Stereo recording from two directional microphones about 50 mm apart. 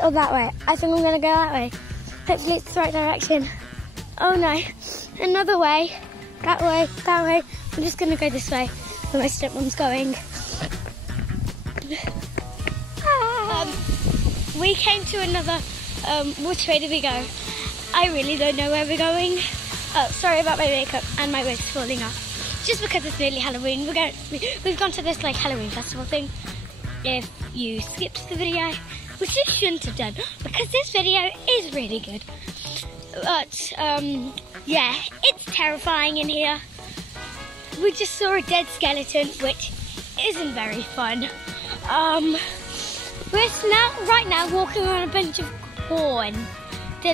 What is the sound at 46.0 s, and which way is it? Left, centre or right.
Speech, left.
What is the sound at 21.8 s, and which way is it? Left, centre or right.
Speech, centre.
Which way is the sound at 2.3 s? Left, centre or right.
Right.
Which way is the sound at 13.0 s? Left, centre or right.
Right.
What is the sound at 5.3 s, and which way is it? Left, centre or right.
A woman's voice, right.